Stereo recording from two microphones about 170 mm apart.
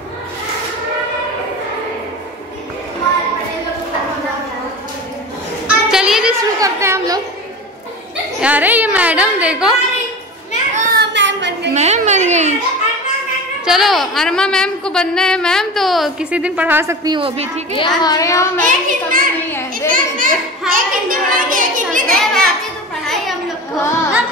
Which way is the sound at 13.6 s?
Centre (ahead or behind).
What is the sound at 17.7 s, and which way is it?
A child's voice, 25° left (ahead or behind).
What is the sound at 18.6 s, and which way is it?
A child's voice, 50° right (ahead or behind).